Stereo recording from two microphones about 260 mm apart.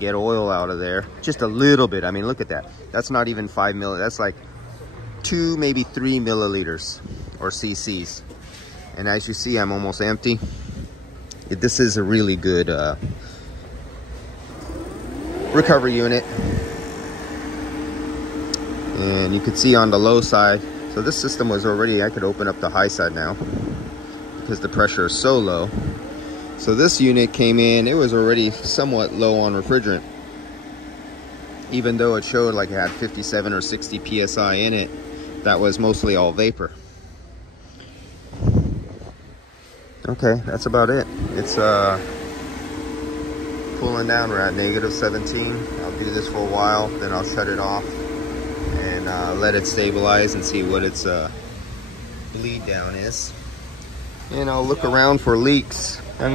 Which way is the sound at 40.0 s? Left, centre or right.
Centre.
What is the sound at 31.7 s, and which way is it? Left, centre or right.
Speech, centre.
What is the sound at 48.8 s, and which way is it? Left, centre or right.
Speech, centre.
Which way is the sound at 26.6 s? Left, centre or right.
Left.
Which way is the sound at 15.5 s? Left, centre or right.
Centre.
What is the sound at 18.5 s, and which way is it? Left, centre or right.
Tick-tock, centre.